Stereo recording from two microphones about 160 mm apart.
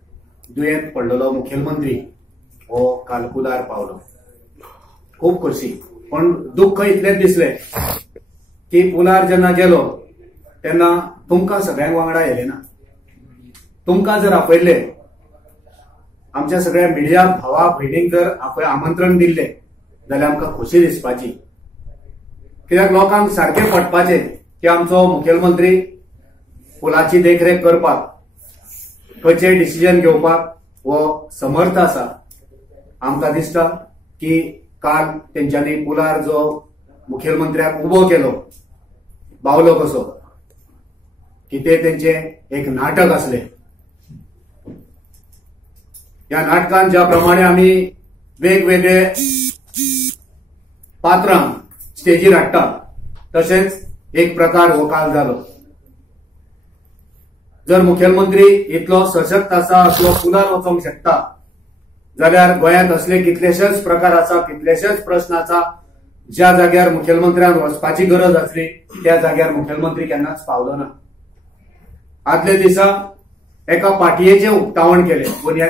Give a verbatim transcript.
दुयेंत पडलेलो मुखेलमंत्री हो काल कुदार पावलो. खूब खोशी, पण दुःख इतलेंच दिसलें की पुलार जेन्ना गेलो तेन्ना तुमकां सगळ्यांक वांगडा येले ना. तुमकां जर आपयले, आमच्या सगळ्या मिडिया भावा भयणींक जर आपय आमंत्रण दिल्ले जाल्यार आमकां खोशी दिसपाची. कित्याक लोकांक सारखें पटपाचें की आमचो मुखेलमंत्री पुलाची देखरेख करपाक, खंयचेय डिसिजन घेवपाक वो समर्थ आसा. आमकां दिसता की काल तेंच्यांनी पुलार जो मुखेलमंत्र्याक उबो केलो बावलो कसो, की ते तेंचे एक नाटक आसले. ह्या नाटकान ज्या प्रमाणे आमी वेगवेगळे पात्रां स्टेजीर हाडटा तशेंच एक प्रकार हो काल जालो. जर मुखेलमंत्री इतलो सशक्त आसा, असलो पुलार वचोंक शकता जाल्यार गोंयांत असले कितलेशेच प्रकार आसा, कितलेशेच प्रश्न आसा ज्या जाग्यार मुखेलमंत्र्यान वचपाची गरज आसली त्या जाग्यार मुखेलमंत्री केन्नाच पावलो ना. आदले दिसा एका पाटयेचें उक्तावण केलें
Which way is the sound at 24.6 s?
Centre (ahead or behind).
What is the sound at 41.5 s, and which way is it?
A man's voice, 5° right (ahead or behind).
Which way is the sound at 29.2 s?
Centre (ahead or behind).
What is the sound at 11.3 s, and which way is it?
A man's voice, centre (ahead or behind).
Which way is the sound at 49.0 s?
65° right (ahead or behind).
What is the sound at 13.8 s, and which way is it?
A man's voice, centre (ahead or behind).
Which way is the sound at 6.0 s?
Centre (ahead or behind).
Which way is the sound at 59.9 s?
25° right (ahead or behind).